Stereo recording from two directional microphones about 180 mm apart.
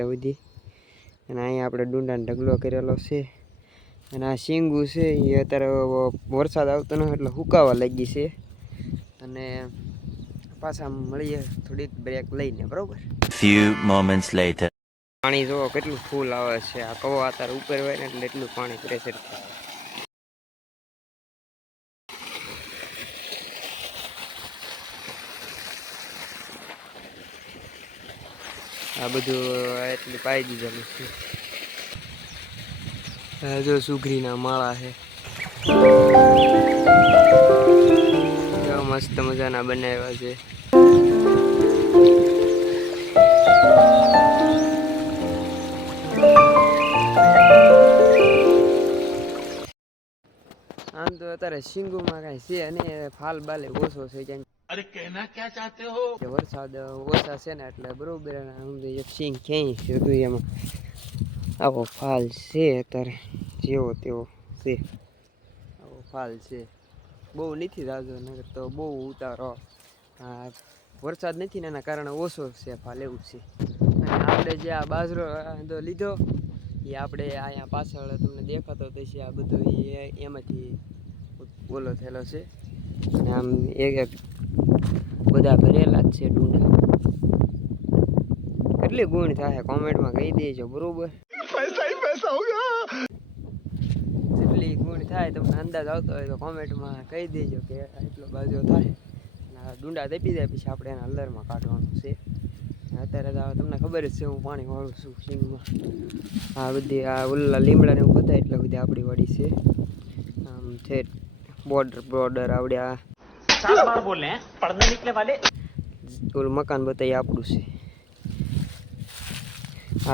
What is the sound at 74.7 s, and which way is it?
Speech, 5° right (ahead or behind).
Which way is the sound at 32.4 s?
70° right (ahead or behind).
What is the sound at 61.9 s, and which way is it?
Speech, centre (ahead or behind).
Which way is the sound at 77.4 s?
25° right (ahead or behind).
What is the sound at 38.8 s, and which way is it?
Speech, centre (ahead or behind).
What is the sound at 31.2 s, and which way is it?
Train, 50° right (ahead or behind).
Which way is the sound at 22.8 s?
70° right (ahead or behind).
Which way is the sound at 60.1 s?
50° right (ahead or behind).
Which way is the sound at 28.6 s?
30° right (ahead or behind).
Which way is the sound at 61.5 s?
10° left (ahead or behind).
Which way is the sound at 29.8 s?
5° right (ahead or behind).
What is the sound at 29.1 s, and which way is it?
Speech, 50° right (ahead or behind).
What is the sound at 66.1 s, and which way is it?
Speech, centre (ahead or behind).